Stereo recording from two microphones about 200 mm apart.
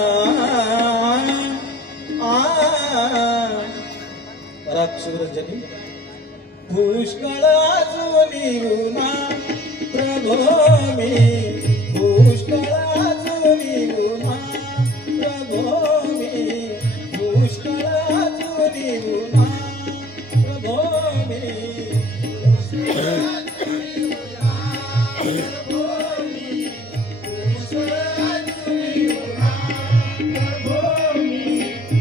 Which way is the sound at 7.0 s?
55° left (ahead or behind).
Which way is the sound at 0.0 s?
60° left (ahead or behind).